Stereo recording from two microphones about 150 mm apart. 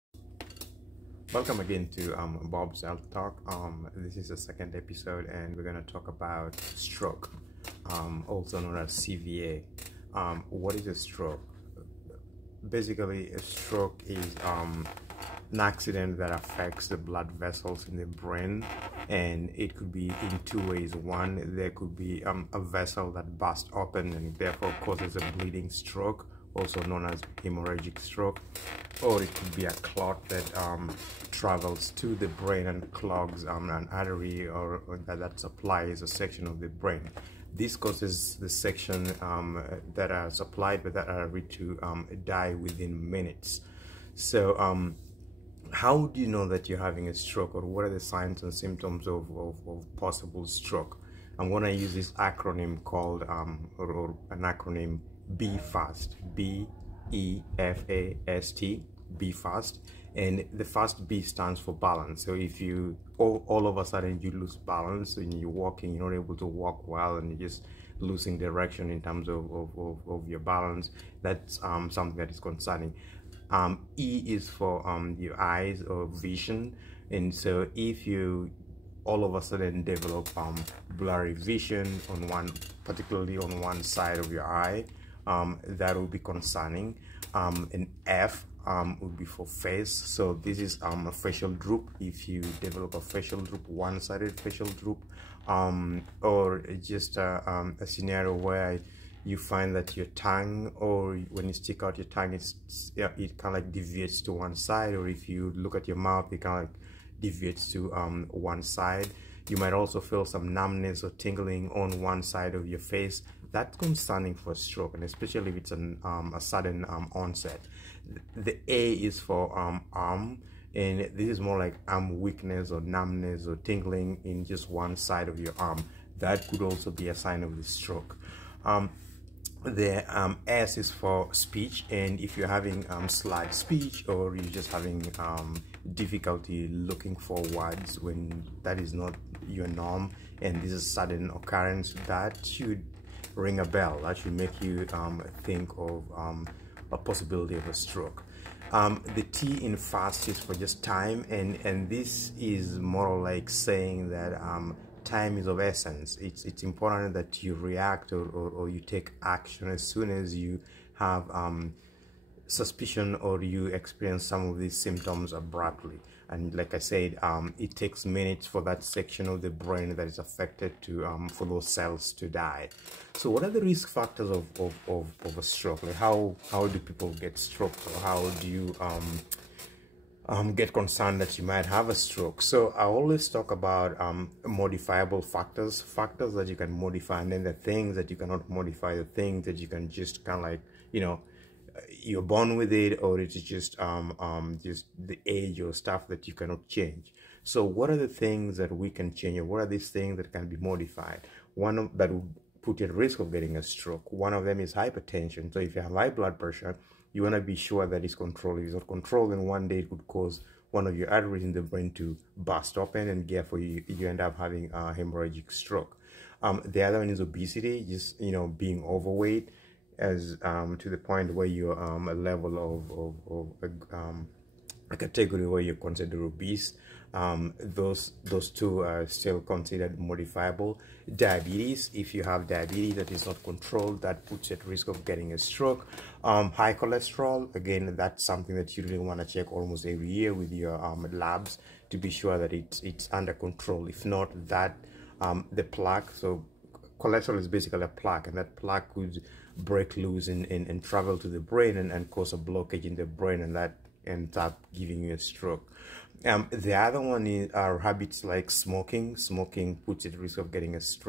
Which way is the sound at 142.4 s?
20° right (ahead or behind).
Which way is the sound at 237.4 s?
20° right (ahead or behind).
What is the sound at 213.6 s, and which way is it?
Speech, 15° right (ahead or behind).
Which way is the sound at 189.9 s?
15° right (ahead or behind).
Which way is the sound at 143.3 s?
20° right (ahead or behind).